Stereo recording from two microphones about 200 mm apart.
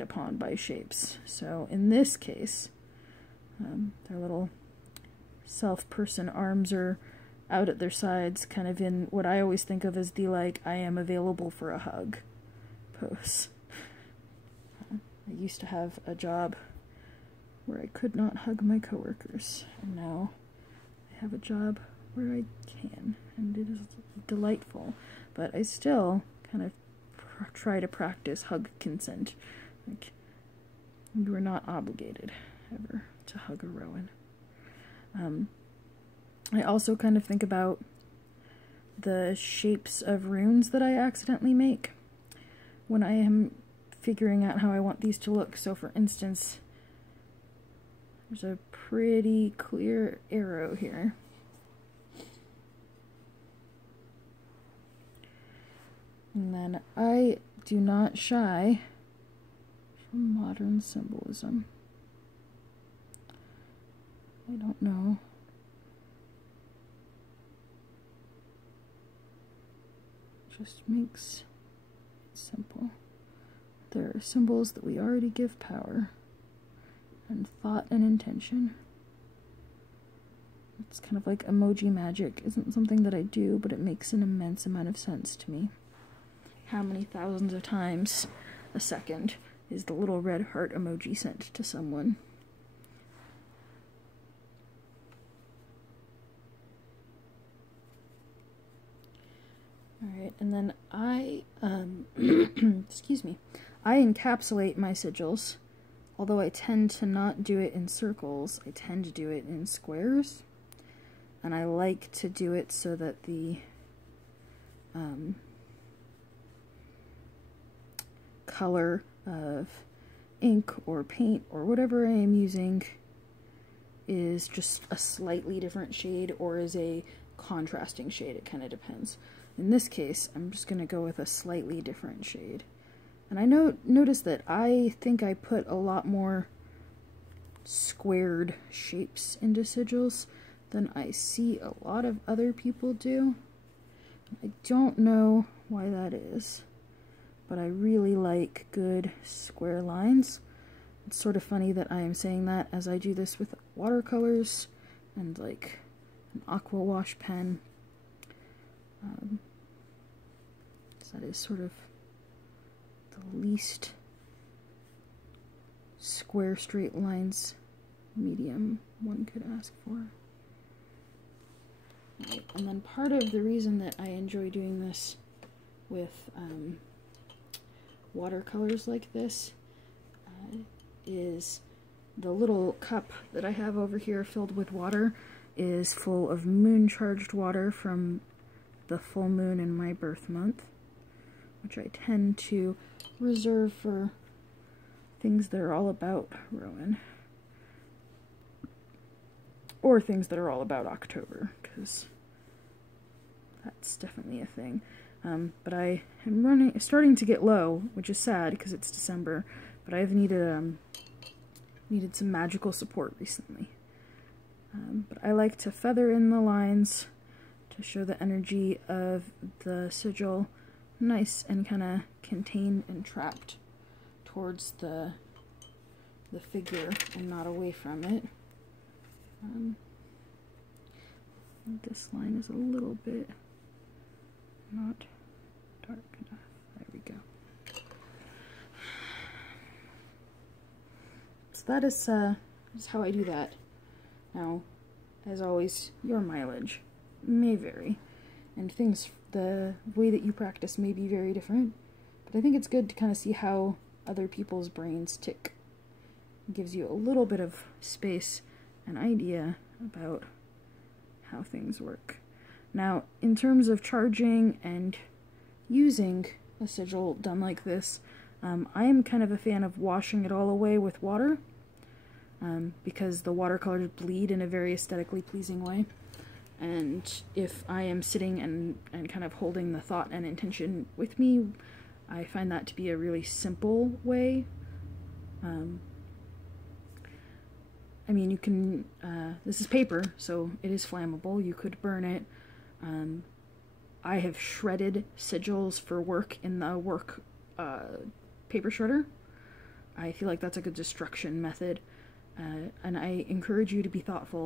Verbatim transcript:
upon by shapes. So in this case, um, their little self-person arms are out at their sides, kind of in what I always think of as the, like, I am available for a hug pose. I used to have a job where I could not hug my coworkers, and now I have a job where I can, and it is delightful. But I still kind of pr try to practice hug consent. Like, you are not obligated ever to hug a Rowan. Um, I also kind of think about the shapes of runes that I accidentally make when I am figuring out how I want these to look. So for instance, there's a pretty clear arrow here. And then I do not shy from modern symbolism. I don't know. Just makes it simple. There are symbols that we already give power and thought and intention. It's kind of like emoji magic. Isn't something that I do, but it makes an immense amount of sense to me. How many thousands of times a second is the little red heart emoji sent to someone? Alright, and then I, um, excuse me, I encapsulate my sigils, although I tend to not do it in circles, I tend to do it in squares, and I like to do it so that the, um, color of ink or paint or whatever I am using is just a slightly different shade or is a contrasting shade. It kind of depends. In this case, I'm just going to go with a slightly different shade. And I know, notice that I think I put a lot more squared shapes into sigils than I see a lot of other people do. I don't know why that is, but I really like good square lines. It's sort of funny that I am saying that as I do this with watercolors and like an aqua wash pen. Um, so that is sort of the least square straight lines medium one could ask for. Right. And then part of the reason that I enjoy doing this with um, watercolors like this uh, is the little cup that I have over here filled with water is full of moon-charged water from the full moon in my birth month, which I tend to reserve for things that are all about Rowan. Or things that are all about October, because that's definitely a thing. Um, but I am running, starting to get low, which is sad because it's December, but I've needed um, needed some magical support recently. Um, but I like to feather in the lines to show the energy of the sigil nice and kind of contained and trapped towards the, the figure and not away from it. Um, this line is a little bit not dark enough. There we go. So that is, uh, is how I do that. Now, as always, your mileage may vary, and things, the way that you practice may be very different, but I think it's good to kind of see how other people's brains tick. It gives you a little bit of space, an idea about how things work. Now, in terms of charging and using a sigil done like this, um, I am kind of a fan of washing it all away with water, um, because the watercolors bleed in a very aesthetically pleasing way. And if I am sitting and, and kind of holding the thought and intention with me, I find that to be a really simple way. Um, I mean, you can, uh, this is paper, so it is flammable. You could burn it. Um, I have shredded sigils for work in the work uh, paper shredder. I feel like that's a good destruction method, uh, and I encourage you to be thoughtful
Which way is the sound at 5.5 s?
10° left (ahead or behind).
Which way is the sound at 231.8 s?
10° left (ahead or behind).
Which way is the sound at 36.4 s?
10° left (ahead or behind).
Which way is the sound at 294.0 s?
5° left (ahead or behind).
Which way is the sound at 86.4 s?
5° left (ahead or behind).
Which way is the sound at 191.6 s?
10° left (ahead or behind).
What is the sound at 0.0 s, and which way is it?
A woman's voice, 10° left (ahead or behind).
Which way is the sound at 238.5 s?
Centre (ahead or behind).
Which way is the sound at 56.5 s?
25° left (ahead or behind).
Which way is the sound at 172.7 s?
30° left (ahead or behind).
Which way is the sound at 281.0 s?
5° left (ahead or behind).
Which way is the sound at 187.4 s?
10° left (ahead or behind).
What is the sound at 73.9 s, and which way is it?
Speech, 20° left (ahead or behind).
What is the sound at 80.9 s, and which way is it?
Speech, 20° left (ahead or behind).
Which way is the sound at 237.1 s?
20° left (ahead or behind).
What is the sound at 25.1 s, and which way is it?
Speech, 10° left (ahead or behind).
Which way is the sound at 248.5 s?
20° left (ahead or behind).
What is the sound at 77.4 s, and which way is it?
Speech, 20° left (ahead or behind).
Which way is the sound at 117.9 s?
15° left (ahead or behind).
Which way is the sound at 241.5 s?
10° left (ahead or behind).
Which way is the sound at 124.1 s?
15° left (ahead or behind).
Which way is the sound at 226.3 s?
35° left (ahead or behind).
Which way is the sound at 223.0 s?
25° left (ahead or behind).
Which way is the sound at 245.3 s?
25° left (ahead or behind).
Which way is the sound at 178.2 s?
30° left (ahead or behind).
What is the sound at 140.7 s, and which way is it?
A woman's voice, 15° left (ahead or behind).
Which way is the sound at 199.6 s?
10° left (ahead or behind).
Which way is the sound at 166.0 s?
20° left (ahead or behind).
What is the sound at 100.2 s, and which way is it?
Speech, 25° left (ahead or behind).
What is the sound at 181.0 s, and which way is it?
Speech, 30° left (ahead or behind).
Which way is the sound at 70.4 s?
20° left (ahead or behind).